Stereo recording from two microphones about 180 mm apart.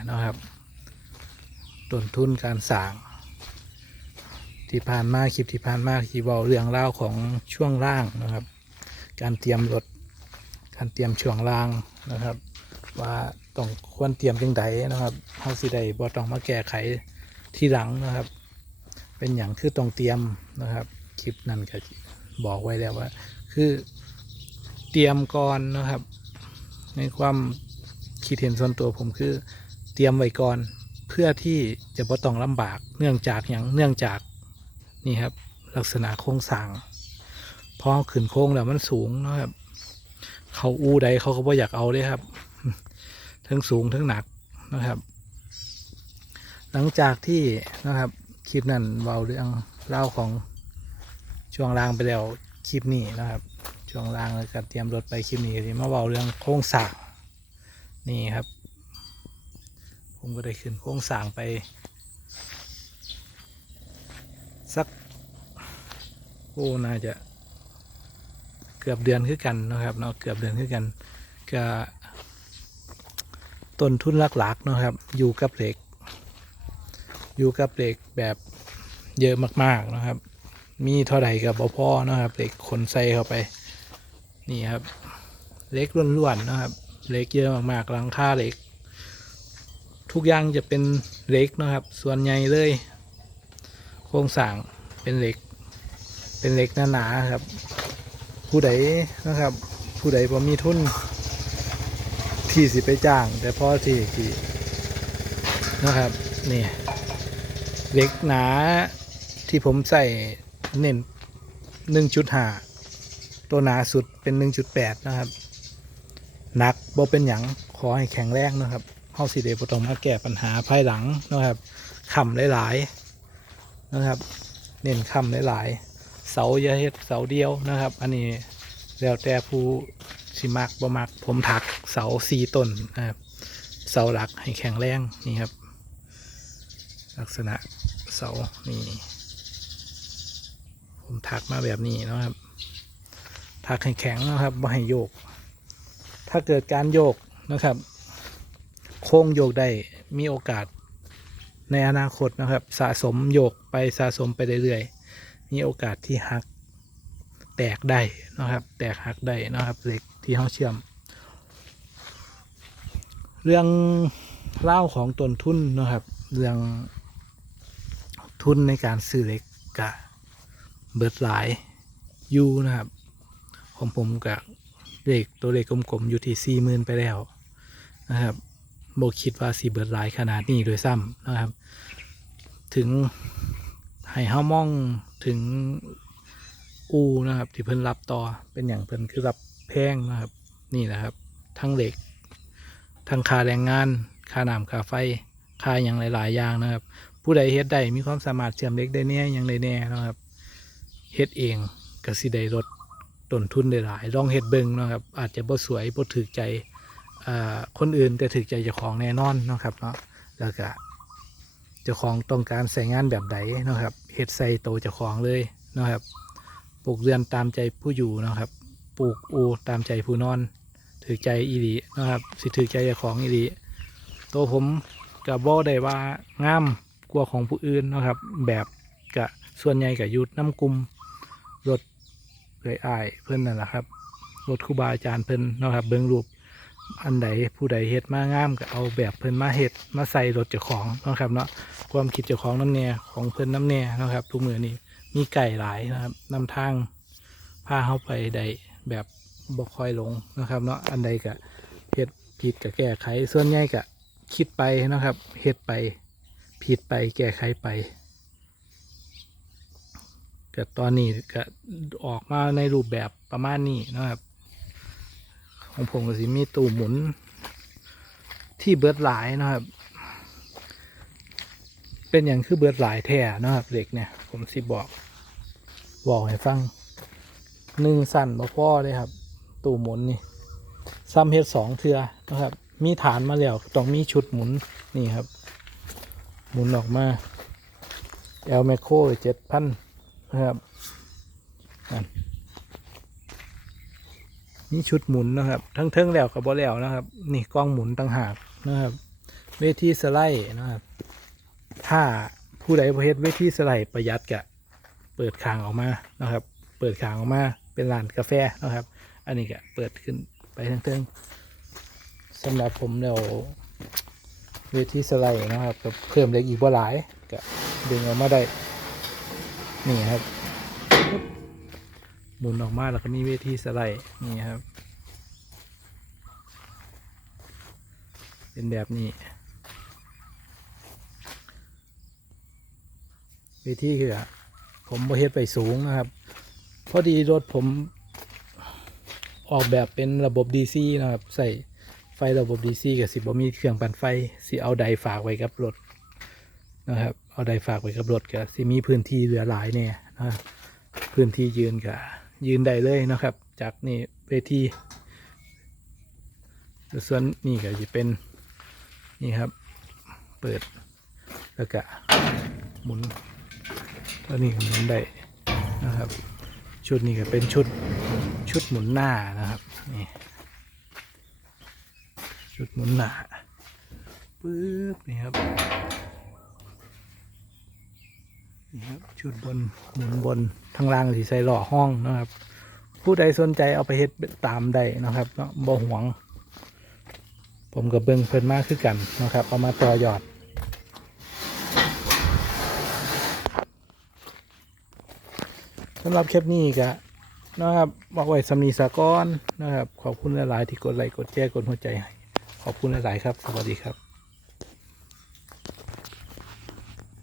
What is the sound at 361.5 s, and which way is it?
Speech, 15° right (ahead or behind).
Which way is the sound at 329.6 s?
10° left (ahead or behind).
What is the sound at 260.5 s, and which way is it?
Speech, 15° right (ahead or behind).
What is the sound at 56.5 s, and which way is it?
Speech, 15° right (ahead or behind).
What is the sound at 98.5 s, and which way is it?
Speech, 15° right (ahead or behind).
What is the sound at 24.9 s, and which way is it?
Speech, 5° right (ahead or behind).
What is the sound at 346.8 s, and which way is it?
Speech, 5° right (ahead or behind).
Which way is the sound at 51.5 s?
10° right (ahead or behind).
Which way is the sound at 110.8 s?
25° right (ahead or behind).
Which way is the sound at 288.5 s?
20° right (ahead or behind).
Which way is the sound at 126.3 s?
5° right (ahead or behind).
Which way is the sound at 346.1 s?
10° left (ahead or behind).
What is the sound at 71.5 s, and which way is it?
Speech, centre (ahead or behind).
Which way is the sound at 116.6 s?
20° right (ahead or behind).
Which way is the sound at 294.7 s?
15° right (ahead or behind).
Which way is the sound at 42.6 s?
10° right (ahead or behind).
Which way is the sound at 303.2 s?
10° left (ahead or behind).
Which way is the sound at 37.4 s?
15° right (ahead or behind).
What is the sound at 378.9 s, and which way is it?
Speech, 5° right (ahead or behind).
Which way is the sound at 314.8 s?
20° right (ahead or behind).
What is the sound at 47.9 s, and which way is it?
Speech, 20° right (ahead or behind).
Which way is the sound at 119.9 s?
35° right (ahead or behind).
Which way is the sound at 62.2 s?
5° left (ahead or behind).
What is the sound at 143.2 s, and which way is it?
Walk, centre (ahead or behind).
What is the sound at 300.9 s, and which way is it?
Walk, 20° left (ahead or behind).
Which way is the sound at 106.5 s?
5° right (ahead or behind).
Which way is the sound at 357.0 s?
10° right (ahead or behind).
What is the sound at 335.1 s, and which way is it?
Speech, 20° right (ahead or behind).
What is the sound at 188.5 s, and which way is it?
Speech, 15° right (ahead or behind).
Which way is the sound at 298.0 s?
20° right (ahead or behind).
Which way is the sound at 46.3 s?
10° right (ahead or behind).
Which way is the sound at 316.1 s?
20° right (ahead or behind).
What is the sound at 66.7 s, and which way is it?
Speech, 10° right (ahead or behind).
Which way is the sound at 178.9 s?
5° right (ahead or behind).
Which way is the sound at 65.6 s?
10° right (ahead or behind).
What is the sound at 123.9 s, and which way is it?
Speech, 20° right (ahead or behind).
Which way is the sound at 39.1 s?
Centre (ahead or behind).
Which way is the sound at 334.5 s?
15° left (ahead or behind).